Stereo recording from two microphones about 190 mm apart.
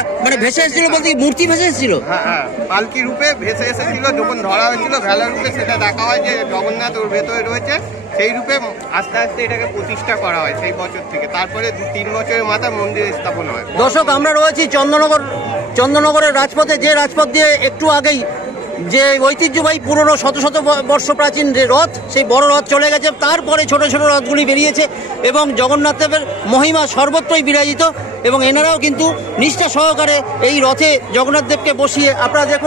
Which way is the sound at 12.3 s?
20° left (ahead or behind).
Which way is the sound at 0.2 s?
60° left (ahead or behind).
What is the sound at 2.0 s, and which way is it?
A man's voice, 10° left (ahead or behind).